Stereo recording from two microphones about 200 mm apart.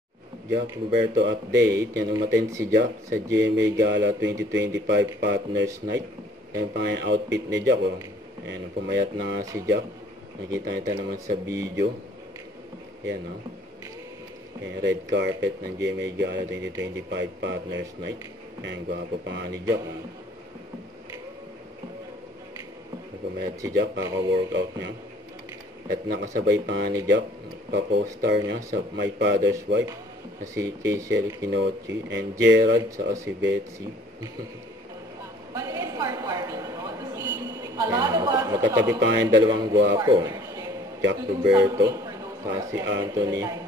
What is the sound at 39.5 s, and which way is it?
A man's voice, 20° right (ahead or behind).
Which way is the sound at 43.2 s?
20° right (ahead or behind).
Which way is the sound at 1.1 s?
60° right (ahead or behind).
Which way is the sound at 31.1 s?
60° right (ahead or behind).